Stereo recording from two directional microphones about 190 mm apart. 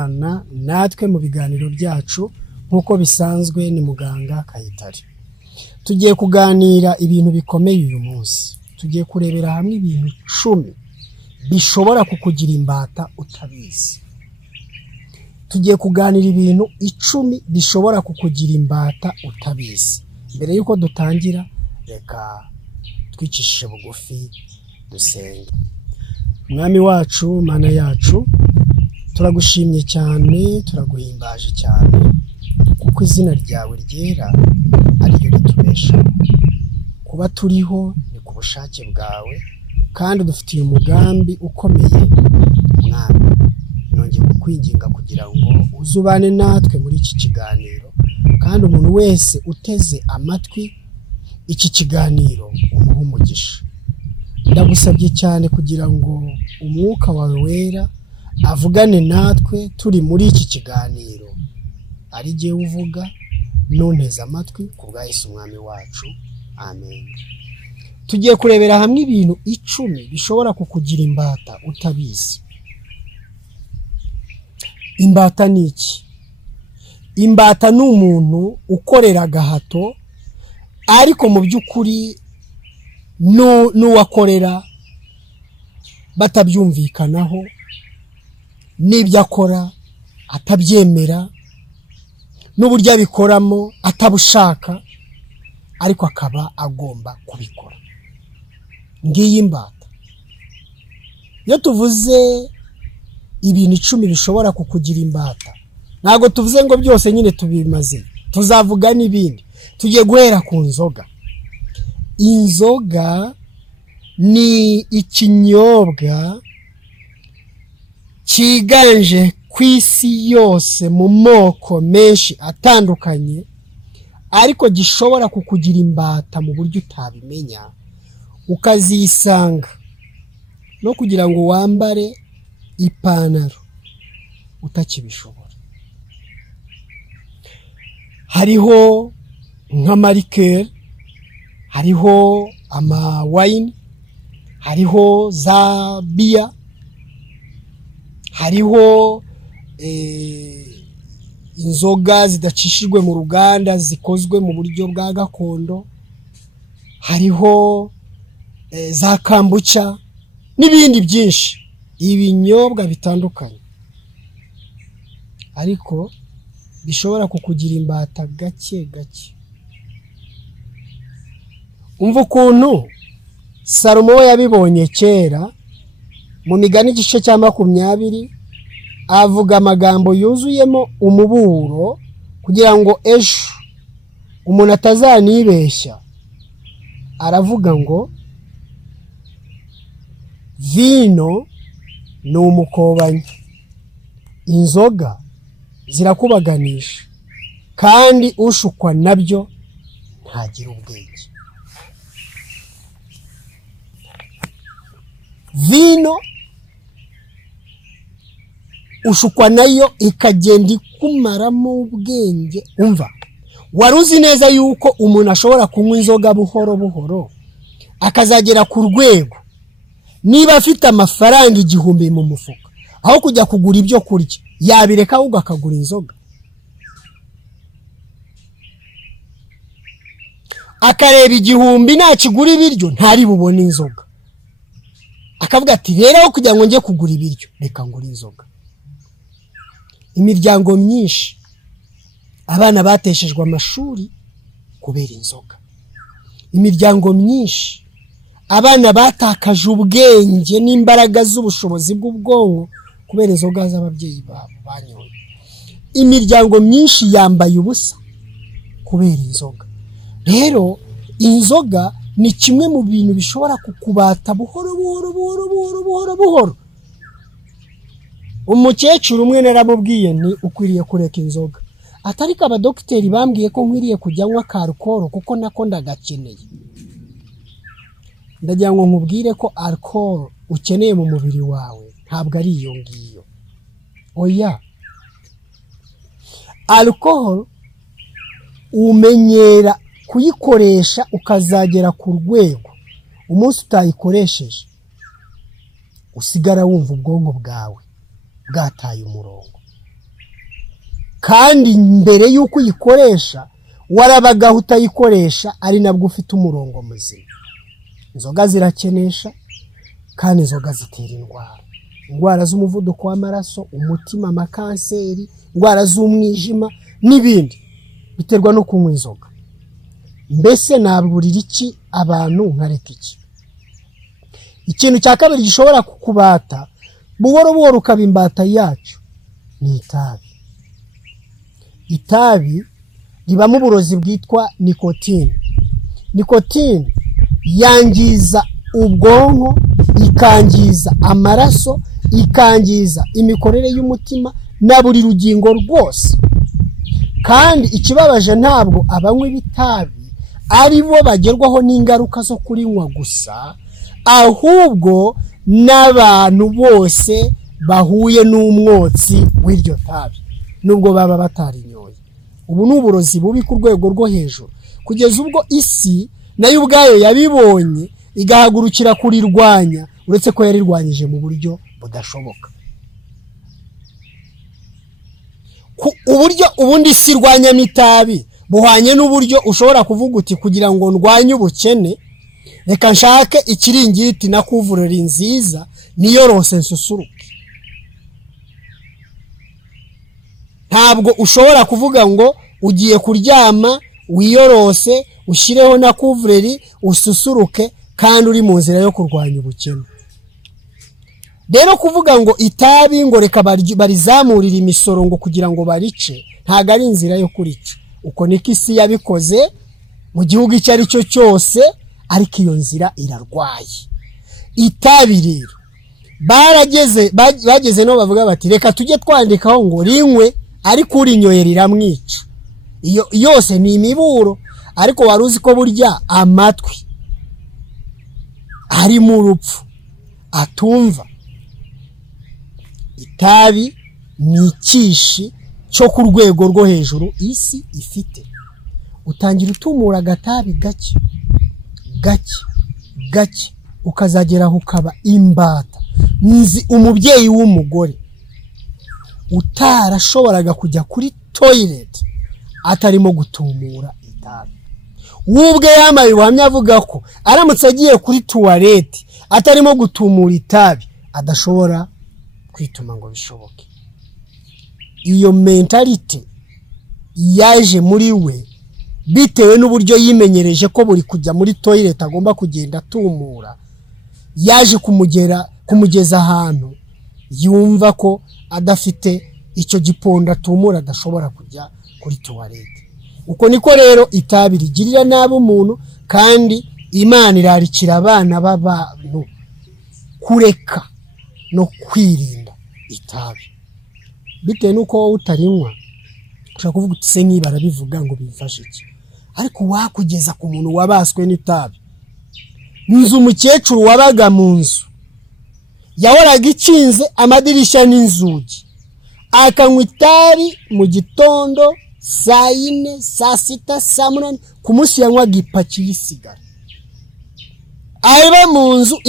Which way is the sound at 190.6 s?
25° right (ahead or behind).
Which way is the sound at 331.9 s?
25° right (ahead or behind).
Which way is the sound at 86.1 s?
30° right (ahead or behind).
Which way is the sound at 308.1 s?
25° right (ahead or behind).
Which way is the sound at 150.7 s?
55° right (ahead or behind).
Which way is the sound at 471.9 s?
25° right (ahead or behind).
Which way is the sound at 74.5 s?
30° right (ahead or behind).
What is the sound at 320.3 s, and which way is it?
A man's voice, 25° right (ahead or behind).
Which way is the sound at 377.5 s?
30° right (ahead or behind).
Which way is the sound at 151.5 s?
30° right (ahead or behind).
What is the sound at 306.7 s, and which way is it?
Bird, 20° right (ahead or behind).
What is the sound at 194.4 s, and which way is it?
Speech, 25° right (ahead or behind).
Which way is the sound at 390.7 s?
30° right (ahead or behind).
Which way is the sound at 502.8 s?
25° right (ahead or behind).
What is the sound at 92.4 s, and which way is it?
A woman's voice, 30° right (ahead or behind).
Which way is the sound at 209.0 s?
30° right (ahead or behind).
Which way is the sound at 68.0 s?
30° right (ahead or behind).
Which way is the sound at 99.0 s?
30° right (ahead or behind).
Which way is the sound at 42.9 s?
25° right (ahead or behind).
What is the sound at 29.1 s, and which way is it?
Speech, 25° right (ahead or behind).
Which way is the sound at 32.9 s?
25° right (ahead or behind).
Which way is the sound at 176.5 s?
25° right (ahead or behind).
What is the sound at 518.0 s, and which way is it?
Speech, 35° right (ahead or behind).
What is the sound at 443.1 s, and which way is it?
Speech, 25° right (ahead or behind).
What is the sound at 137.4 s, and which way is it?
Bird, 30° right (ahead or behind).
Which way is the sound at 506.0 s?
30° right (ahead or behind).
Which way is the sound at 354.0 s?
25° right (ahead or behind).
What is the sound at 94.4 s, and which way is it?
Speech, 30° right (ahead or behind).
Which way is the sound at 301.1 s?
25° right (ahead or behind).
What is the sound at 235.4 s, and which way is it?
A man's voice, 30° right (ahead or behind).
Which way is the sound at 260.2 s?
30° right (ahead or behind).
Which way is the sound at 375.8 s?
30° right (ahead or behind).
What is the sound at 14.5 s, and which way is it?
Bird, 50° left (ahead or behind).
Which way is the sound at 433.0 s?
30° right (ahead or behind).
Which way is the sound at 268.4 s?
30° right (ahead or behind).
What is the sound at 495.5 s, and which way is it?
Speech, 25° right (ahead or behind).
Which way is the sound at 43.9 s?
20° right (ahead or behind).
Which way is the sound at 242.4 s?
30° right (ahead or behind).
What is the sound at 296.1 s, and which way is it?
A woman's voice, 25° right (ahead or behind).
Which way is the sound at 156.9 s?
30° right (ahead or behind).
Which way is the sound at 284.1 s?
25° right (ahead or behind).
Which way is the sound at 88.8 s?
30° right (ahead or behind).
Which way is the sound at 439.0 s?
25° right (ahead or behind).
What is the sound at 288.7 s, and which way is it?
A woman's voice, 20° right (ahead or behind).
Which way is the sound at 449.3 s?
30° right (ahead or behind).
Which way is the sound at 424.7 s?
25° right (ahead or behind).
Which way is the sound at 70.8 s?
30° right (ahead or behind).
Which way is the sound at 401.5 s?
30° right (ahead or behind).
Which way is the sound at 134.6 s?
30° right (ahead or behind).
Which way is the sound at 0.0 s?
25° right (ahead or behind).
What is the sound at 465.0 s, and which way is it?
A man's voice, 25° right (ahead or behind).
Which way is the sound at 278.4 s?
25° right (ahead or behind).